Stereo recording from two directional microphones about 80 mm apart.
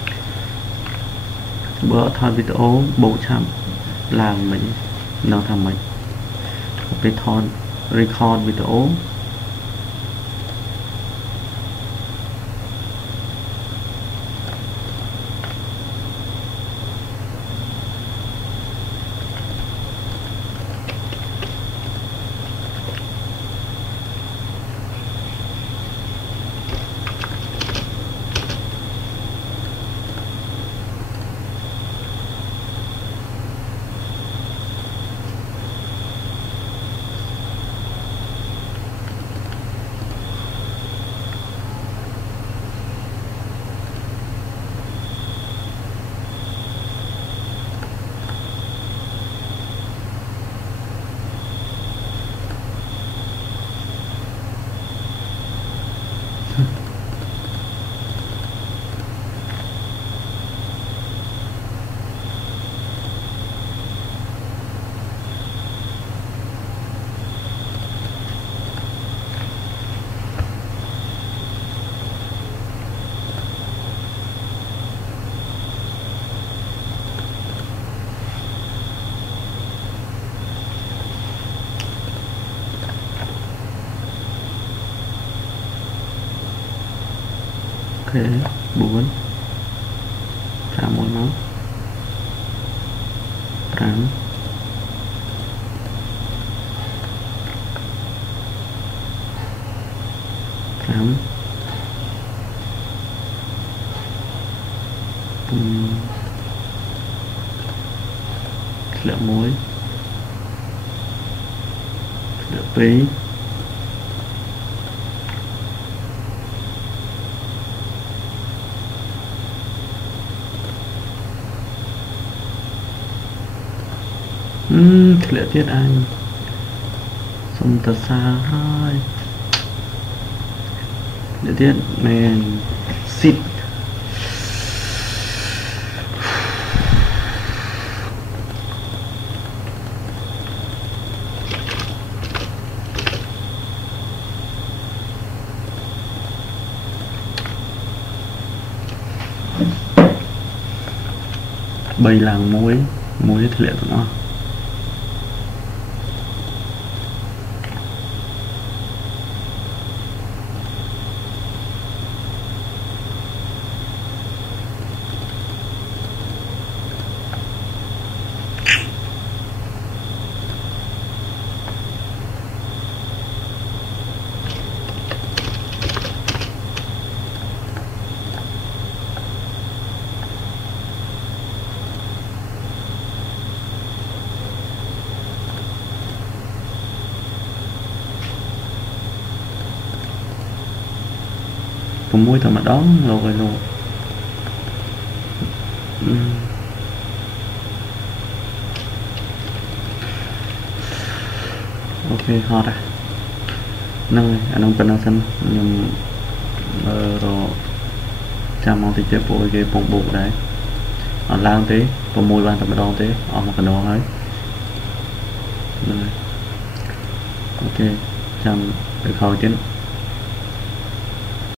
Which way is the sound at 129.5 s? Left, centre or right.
Centre.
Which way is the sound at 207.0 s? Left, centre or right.
Centre.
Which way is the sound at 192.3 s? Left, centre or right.
Centre.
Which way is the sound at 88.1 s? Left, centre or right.
Centre.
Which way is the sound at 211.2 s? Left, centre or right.
Centre.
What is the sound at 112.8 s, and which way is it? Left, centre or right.
Speech, centre.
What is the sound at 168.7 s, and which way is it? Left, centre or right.
Cat, centre.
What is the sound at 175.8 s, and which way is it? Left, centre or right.
Typing, centre.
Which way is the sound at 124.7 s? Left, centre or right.
Centre.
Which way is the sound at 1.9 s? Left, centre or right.
Centre.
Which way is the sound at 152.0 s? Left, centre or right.
Centre.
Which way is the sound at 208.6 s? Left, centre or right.
Centre.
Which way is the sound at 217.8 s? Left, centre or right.
Centre.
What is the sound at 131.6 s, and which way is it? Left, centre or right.
Speech, centre.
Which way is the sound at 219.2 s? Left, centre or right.
Centre.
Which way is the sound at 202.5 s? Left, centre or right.
Centre.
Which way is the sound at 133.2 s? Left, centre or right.
Centre.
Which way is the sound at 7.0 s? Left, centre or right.
Centre.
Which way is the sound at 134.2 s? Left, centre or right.
Centre.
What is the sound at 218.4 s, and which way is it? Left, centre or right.
Speech, centre.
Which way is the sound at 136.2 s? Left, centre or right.
Centre.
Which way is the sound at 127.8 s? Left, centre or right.
Centre.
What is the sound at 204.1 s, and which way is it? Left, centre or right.
Speech, centre.